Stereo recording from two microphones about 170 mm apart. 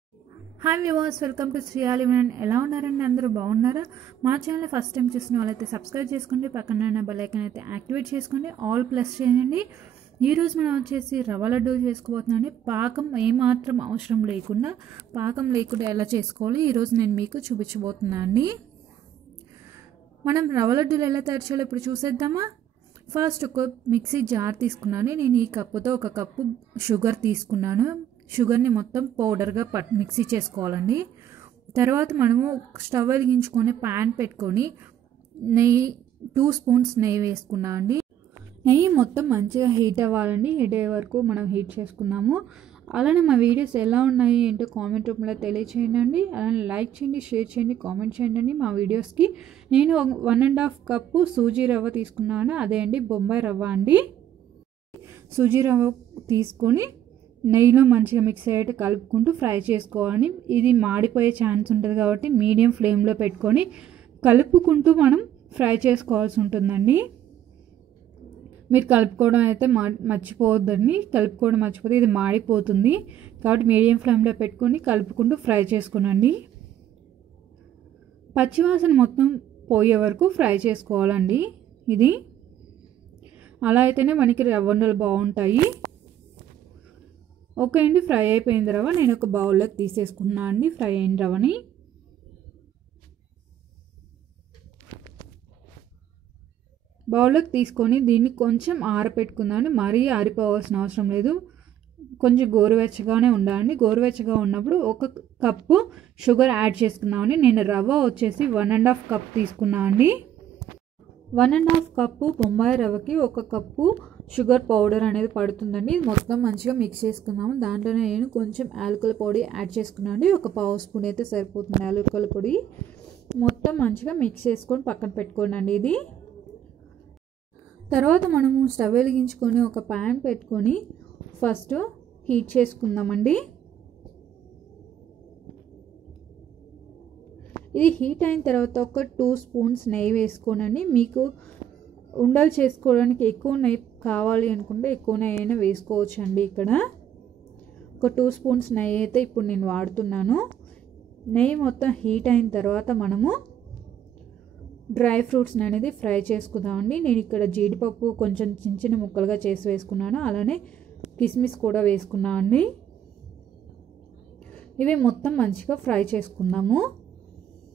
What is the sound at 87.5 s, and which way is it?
Speech, 10° right (ahead or behind).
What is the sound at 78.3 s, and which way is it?
Speech, 5° right (ahead or behind).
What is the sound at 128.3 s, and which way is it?
A woman's voice, 10° right (ahead or behind).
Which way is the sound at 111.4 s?
5° left (ahead or behind).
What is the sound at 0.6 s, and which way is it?
A woman's voice, 20° right (ahead or behind).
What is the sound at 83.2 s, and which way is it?
Speech, 10° right (ahead or behind).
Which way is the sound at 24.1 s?
15° right (ahead or behind).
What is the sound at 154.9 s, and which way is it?
A woman's voice, 5° left (ahead or behind).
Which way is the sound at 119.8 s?
Centre (ahead or behind).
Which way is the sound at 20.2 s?
20° right (ahead or behind).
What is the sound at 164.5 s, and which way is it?
Speech, 5° left (ahead or behind).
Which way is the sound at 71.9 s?
10° right (ahead or behind).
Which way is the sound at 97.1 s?
5° right (ahead or behind).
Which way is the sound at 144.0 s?
10° left (ahead or behind).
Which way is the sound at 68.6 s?
10° right (ahead or behind).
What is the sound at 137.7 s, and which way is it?
A woman's voice, 10° left (ahead or behind).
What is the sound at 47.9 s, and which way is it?
Speech, 5° right (ahead or behind).